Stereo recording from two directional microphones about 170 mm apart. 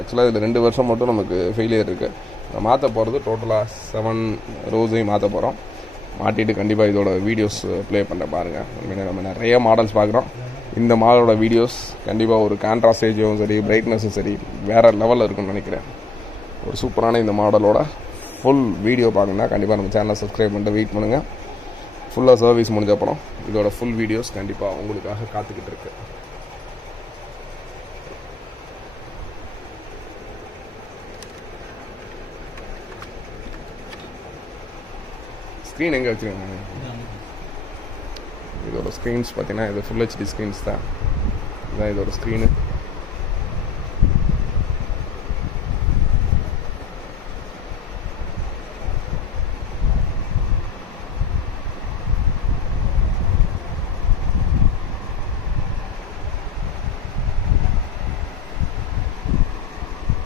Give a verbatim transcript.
ஆக்சுவலாக இதில் ரெண்டு வருஷம் மட்டும் நமக்கு ஃபெயிலியர் இருக்குது. நான் மாற்ற போகிறது டோட்டலாக செவன் ரோஸையும் மாற்ற போகிறோம். மாட்டிட்டு கண்டிப்பாக இதோட வீடியோஸ் ப்ளே பண்ண பாருங்கள். உண்மையிலே நம்ம நிறைய மாடல்ஸ் பார்க்குறோம். இந்த மாடலோட வீடியோஸ் கண்டிப்பாக ஒரு கான்ட்ராஸ்டேஜும் சரி பிரைட்னஸும் சரி வேறு லெவலில் இருக்குன்னு நினைக்கிறேன். ஒரு சூப்பரான இந்த மாடலோட ஃபுல் வீடியோ பார்க்கணுன்னா கண்டிப்பாக நம்ம சேனலை சப்ஸ்கிரைப் பண்ணிட்டு வெயிட் பண்ணுங்கள். ஃபுல்லாக சர்வீஸ் முடிஞ்ச அப்புறம் இதோட ஃபுல் வீடியோஸ் கண்டிப்பாக உங்களுக்காக காத்துக்கிட்டு இருக்கு. ஸ்க்ரீன் எங்கே வச்சுருக்காங்க? இதோட ஸ்க்ரீன்ஸ் பார்த்தீங்கன்னா இது ஃபுல் ஹெச்டி ஸ்க்ரீன்ஸ் தான். இதுதான் இதோட ஸ்க்ரீனு.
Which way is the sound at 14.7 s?
5° left (ahead or behind).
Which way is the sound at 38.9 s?
5° right (ahead or behind).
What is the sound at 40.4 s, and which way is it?
Speech, centre (ahead or behind).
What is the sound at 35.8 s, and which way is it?
Speech, 5° left (ahead or behind).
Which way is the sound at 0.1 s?
Centre (ahead or behind).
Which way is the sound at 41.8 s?
5° right (ahead or behind).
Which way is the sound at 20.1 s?
20° left (ahead or behind).